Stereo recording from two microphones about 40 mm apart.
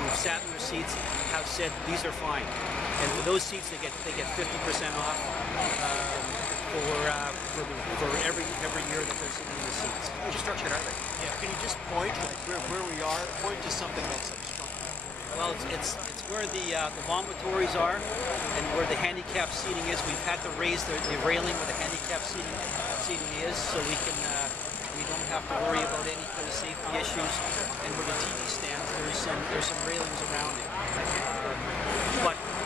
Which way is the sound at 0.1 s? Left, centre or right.
Centre.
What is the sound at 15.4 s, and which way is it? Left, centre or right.
Speech, centre.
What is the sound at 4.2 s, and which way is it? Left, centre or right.
Speech, left.